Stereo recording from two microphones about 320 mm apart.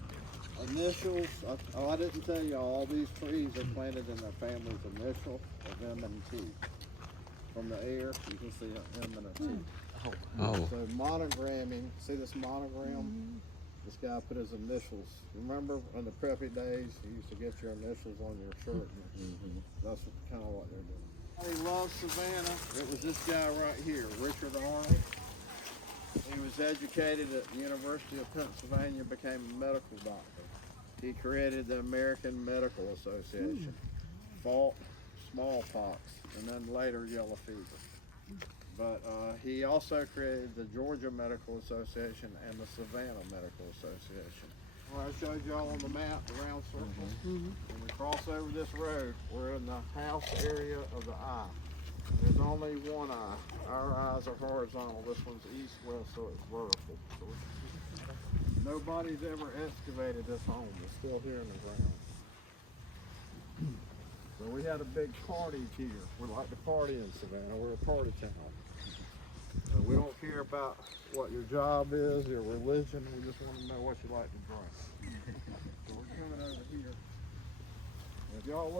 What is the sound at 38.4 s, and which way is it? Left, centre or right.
Speech, left.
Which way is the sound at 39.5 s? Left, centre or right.
Left.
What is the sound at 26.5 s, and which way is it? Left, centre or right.
Speech, left.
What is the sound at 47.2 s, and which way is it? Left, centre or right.
Speech, centre.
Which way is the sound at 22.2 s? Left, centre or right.
Left.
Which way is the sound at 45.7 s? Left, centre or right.
Left.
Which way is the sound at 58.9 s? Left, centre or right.
Centre.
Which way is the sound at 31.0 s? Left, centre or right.
Left.